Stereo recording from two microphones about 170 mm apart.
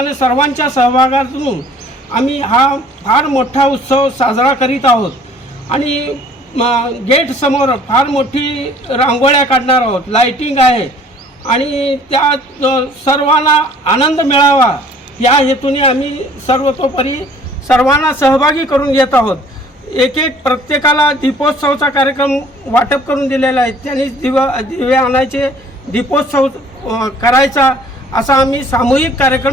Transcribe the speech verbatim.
सर्वांच्या सहभागातून आम्ही हा फार मोठा उत्सव साजरा करीत आहोत आणि गेट समोर फार मोठी रांगोळ्या काढणार आहोत, लाइटिंग आहे आणि त्या सर्वांना आनंद मिळावा या हेतूने आम्ही सर्वतोपरी सर्वांना सहभागी करून घेत आहोत। एक एक प्रत्येकाला दीपोत्सवाचा कार्यक्रम वाटप करून दिलेला आहे, त्यांनी दिव दिवे आणायचे, दीपोत्सव करायचा असा आम्ही सामूहिक कार्यक्रम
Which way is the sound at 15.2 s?
35° left (ahead or behind).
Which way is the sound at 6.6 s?
40° left (ahead or behind).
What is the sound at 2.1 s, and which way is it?
A man's voice, 40° left (ahead or behind).